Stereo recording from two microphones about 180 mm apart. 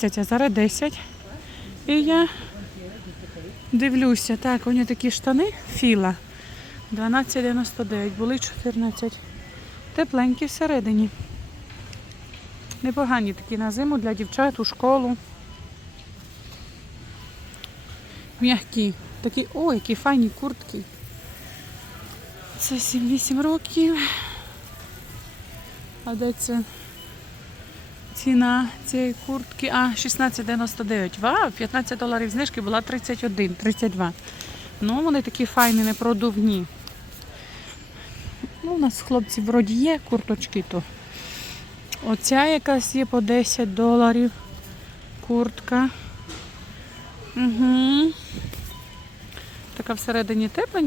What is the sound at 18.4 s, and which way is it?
Speech, 10° right (ahead or behind).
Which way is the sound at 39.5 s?
Centre (ahead or behind).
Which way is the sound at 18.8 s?
20° right (ahead or behind).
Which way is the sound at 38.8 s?
15° left (ahead or behind).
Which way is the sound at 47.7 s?
30° right (ahead or behind).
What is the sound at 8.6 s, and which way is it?
Speech, 25° right (ahead or behind).